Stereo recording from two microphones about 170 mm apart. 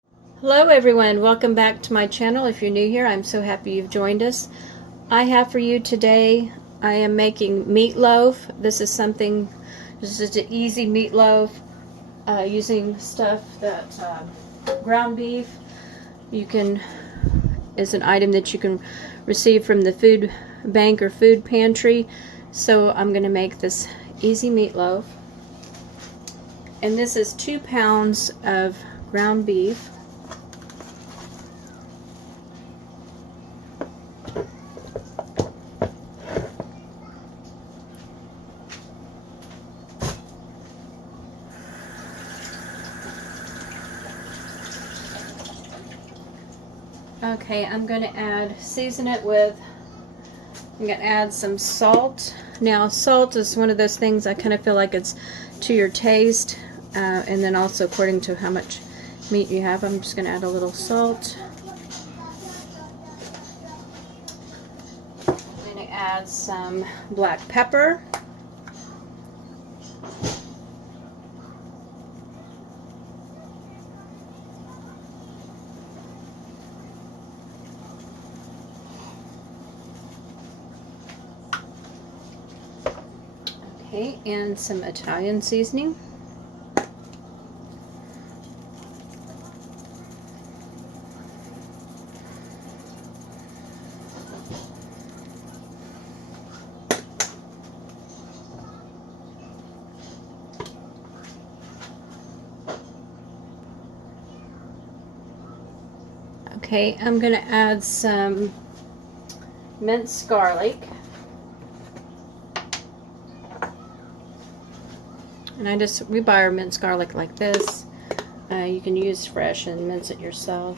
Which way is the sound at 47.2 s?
70° right (ahead or behind).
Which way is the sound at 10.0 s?
65° right (ahead or behind).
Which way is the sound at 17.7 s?
60° right (ahead or behind).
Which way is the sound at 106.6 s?
55° right (ahead or behind).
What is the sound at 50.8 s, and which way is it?
A woman's voice, 75° right (ahead or behind).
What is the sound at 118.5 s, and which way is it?
Speech, 55° right (ahead or behind).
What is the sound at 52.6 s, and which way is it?
A woman's voice, 60° right (ahead or behind).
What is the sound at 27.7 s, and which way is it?
A woman's voice, 65° right (ahead or behind).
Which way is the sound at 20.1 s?
65° right (ahead or behind).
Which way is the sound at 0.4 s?
40° right (ahead or behind).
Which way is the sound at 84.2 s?
65° right (ahead or behind).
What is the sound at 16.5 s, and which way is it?
Speech, 80° right.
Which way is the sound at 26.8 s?
45° right (ahead or behind).